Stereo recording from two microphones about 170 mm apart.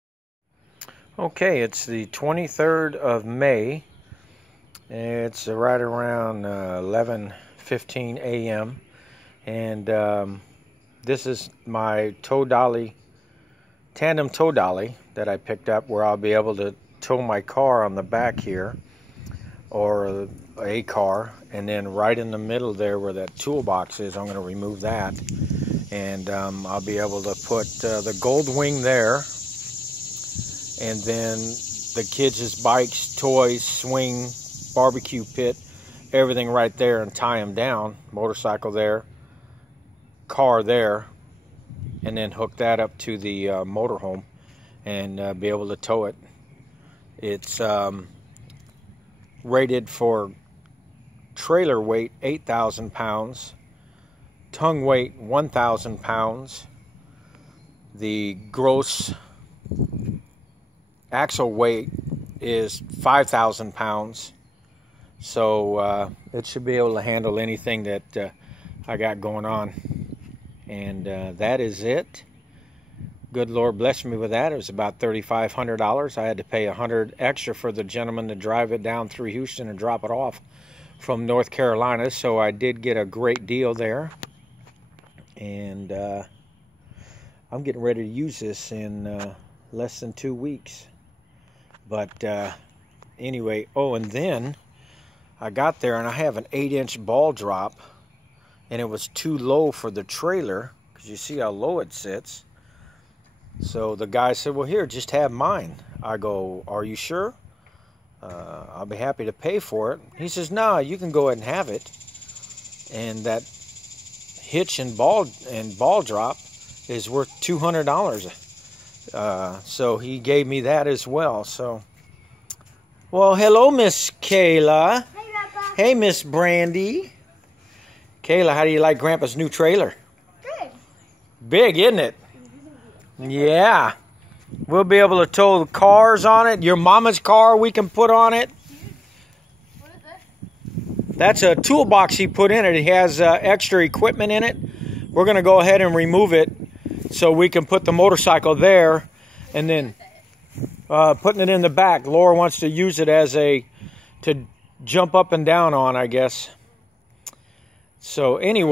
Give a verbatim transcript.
Okay, it's the twenty-third of May. It's right around uh, eleven fifteen a m and um, this is my tow dolly, tandem tow dolly that I picked up, where I'll be able to tow my car on the back here, or a car, and then right in the middle there where that toolbox is, I'm going to remove that, and um, I'll be able to put uh, the Goldwing there, and then the kids' bikes, toys, swing, barbecue pit, everything right there, and tie them down. Motorcycle there, car there, and then hook that up to the uh, motorhome and uh, be able to tow it. It's um, rated for trailer weight eight thousand pounds, tongue weight one thousand pounds. The gross axle weight is five thousand pounds. So uh, it should be able to handle anything that uh, I got going on. And uh, that is it. Good Lord blessed me with that. It was about thirty-five hundred dollars. I had to pay one hundred dollars extra for the gentleman to drive it down through Houston and drop it off from North Carolina. So I did get a great deal there. And uh, I'm getting ready to use this in uh, less than two weeks. But uh, anyway, oh, and then I got there and I have an eight inch ball drop, and it was too low for the trailer, because you see how low it sits. So the guy said, well, here, just have mine. I go, are you sure? Uh, I'll be happy to pay for it. He says, no, you can go ahead and have it. And that hitch and ball and ball drop is worth two hundred dollars. Uh, so he gave me that as well. So, well, hello, Miss Kayla. Hey, Papa. Hey, Miss Brandy. Kayla, how do you like Grandpa's new trailer? Good. Big, isn't it? Yeah. We'll be able to tow the cars on it. Your mama's car we can put on it. What is that? That's a toolbox he put in it. It has uh, extra equipment in it. We're going to go ahead and remove it so we can put the motorcycle there, and then uh, putting it in the back. Laura wants to use it as a, to jump up and down on, I guess. So anyway.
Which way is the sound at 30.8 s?
5° right (ahead or behind).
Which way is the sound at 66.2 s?
20° right (ahead or behind).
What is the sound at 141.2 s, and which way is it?
Speech, 5° left (ahead or behind).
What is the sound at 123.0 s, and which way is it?
Speech, centre (ahead or behind).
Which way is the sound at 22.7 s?
Centre (ahead or behind).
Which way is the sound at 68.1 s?
5° right (ahead or behind).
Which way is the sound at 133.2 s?
5° right (ahead or behind).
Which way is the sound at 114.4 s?
Centre (ahead or behind).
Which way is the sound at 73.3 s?
5° right (ahead or behind).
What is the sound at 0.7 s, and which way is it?
Speech, 5° right (ahead or behind).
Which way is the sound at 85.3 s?
5° right (ahead or behind).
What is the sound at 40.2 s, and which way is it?
Speech, 5° right (ahead or behind).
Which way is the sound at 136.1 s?
Centre (ahead or behind).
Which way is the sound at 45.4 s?
5° right (ahead or behind).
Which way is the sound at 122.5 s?
5° left (ahead or behind).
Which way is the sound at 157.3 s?
5° left (ahead or behind).